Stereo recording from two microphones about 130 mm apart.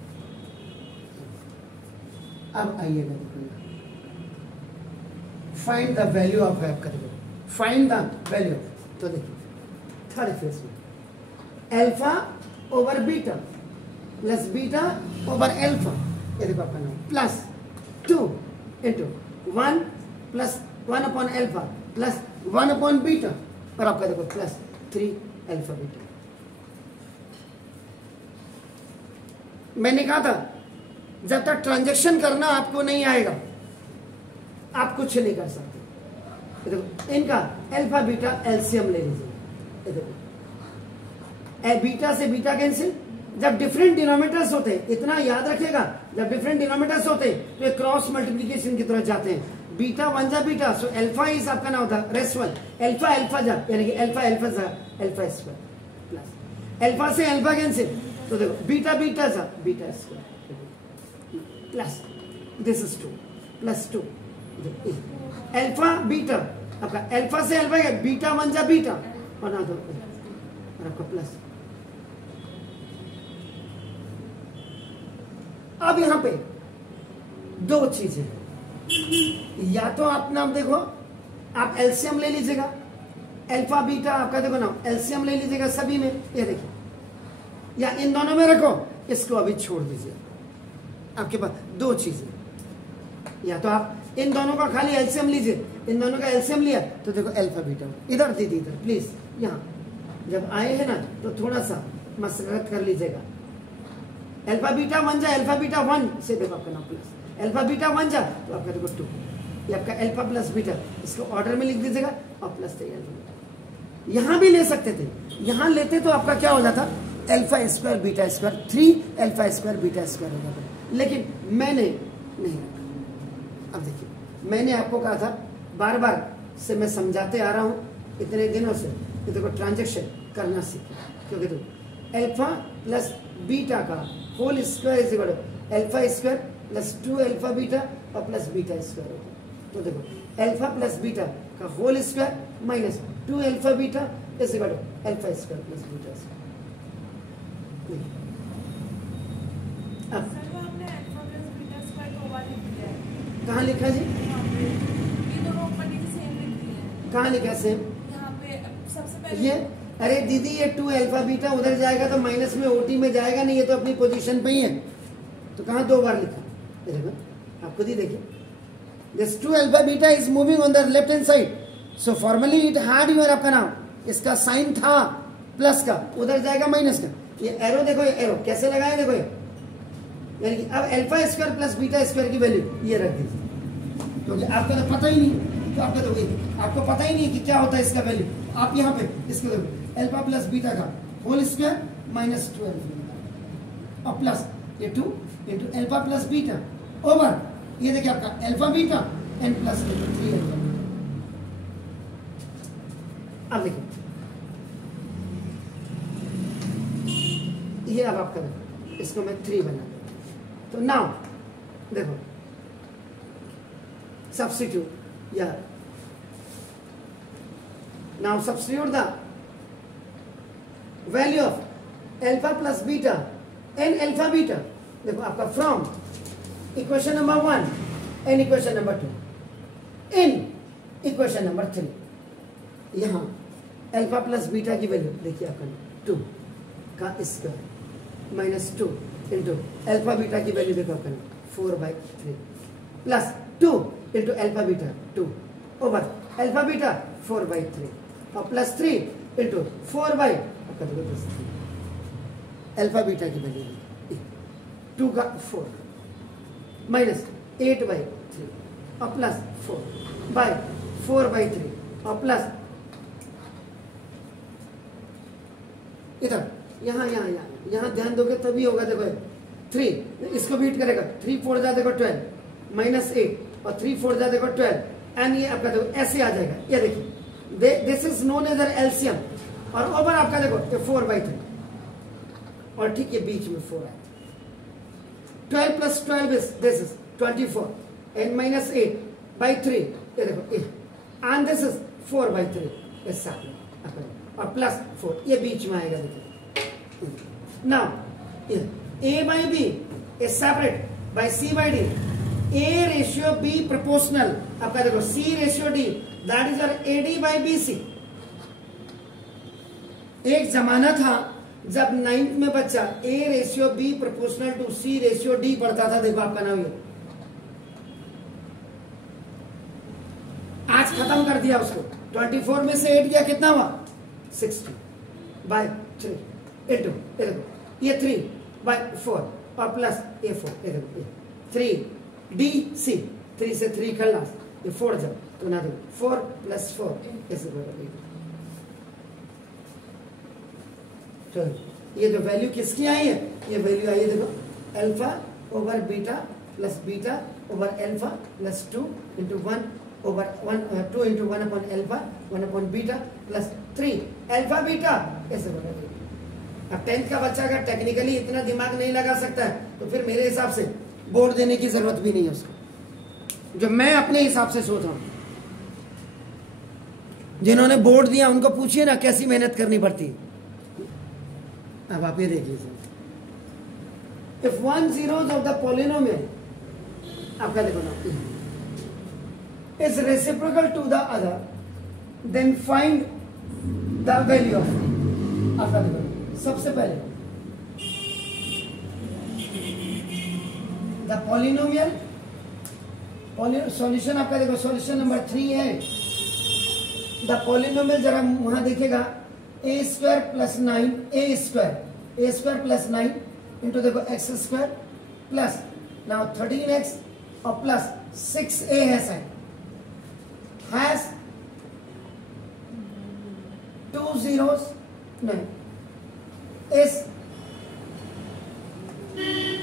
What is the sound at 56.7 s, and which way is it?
Speech, 5° left (ahead or behind).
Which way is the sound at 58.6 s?
5° left (ahead or behind).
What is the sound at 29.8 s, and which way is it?
A woman's voice, 10° right (ahead or behind).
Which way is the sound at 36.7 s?
10° left (ahead or behind).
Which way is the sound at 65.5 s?
Centre (ahead or behind).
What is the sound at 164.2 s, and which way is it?
Speech, 35° right (ahead or behind).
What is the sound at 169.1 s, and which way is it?
Speech, 30° right (ahead or behind).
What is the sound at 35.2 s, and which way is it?
Speech, 5° left (ahead or behind).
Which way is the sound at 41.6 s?
10° left (ahead or behind).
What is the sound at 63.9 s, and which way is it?
A man's voice, 10° left (ahead or behind).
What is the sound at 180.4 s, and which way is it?
A man's voice, 30° right (ahead or behind).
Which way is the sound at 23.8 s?
Centre (ahead or behind).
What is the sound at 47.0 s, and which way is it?
A man's voice, 15° left (ahead or behind).